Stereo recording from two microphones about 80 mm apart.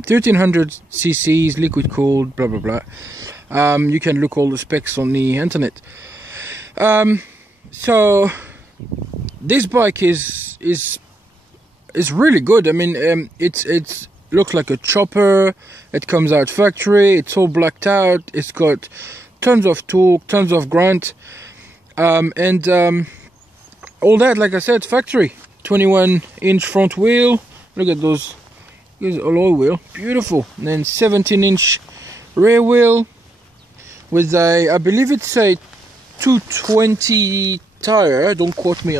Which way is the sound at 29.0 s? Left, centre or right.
Right.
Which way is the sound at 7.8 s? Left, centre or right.
Right.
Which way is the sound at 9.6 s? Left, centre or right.
Right.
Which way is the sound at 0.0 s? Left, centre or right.
Right.